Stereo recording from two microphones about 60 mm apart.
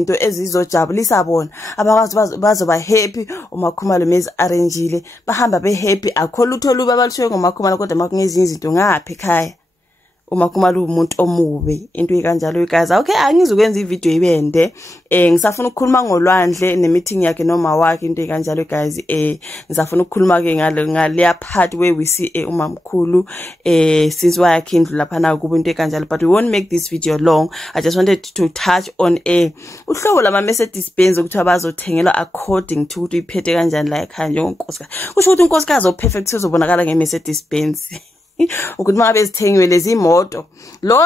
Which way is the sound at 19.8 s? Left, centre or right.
Left.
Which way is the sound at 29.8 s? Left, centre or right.
Left.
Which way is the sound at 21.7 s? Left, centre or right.
Left.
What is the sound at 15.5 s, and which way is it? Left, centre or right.
Speech, left.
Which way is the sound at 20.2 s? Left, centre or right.
Left.